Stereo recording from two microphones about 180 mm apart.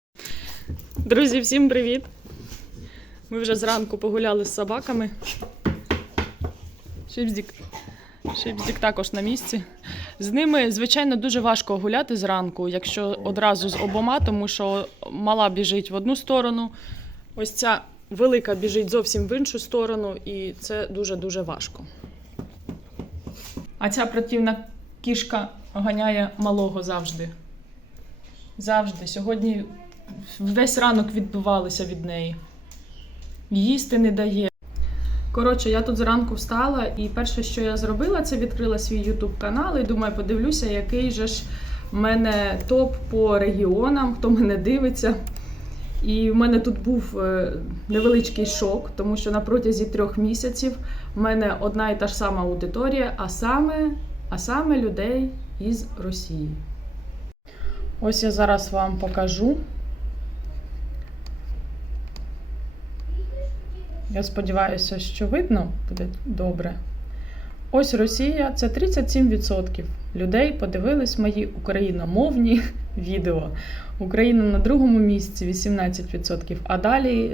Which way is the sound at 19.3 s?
15° left (ahead or behind).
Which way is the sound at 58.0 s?
5° right (ahead or behind).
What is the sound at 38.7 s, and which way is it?
Speech, centre (ahead or behind).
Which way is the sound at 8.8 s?
5° left (ahead or behind).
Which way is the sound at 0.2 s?
5° left (ahead or behind).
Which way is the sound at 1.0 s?
5° left (ahead or behind).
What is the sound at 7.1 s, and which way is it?
Speech, 25° left (ahead or behind).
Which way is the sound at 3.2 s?
5° left (ahead or behind).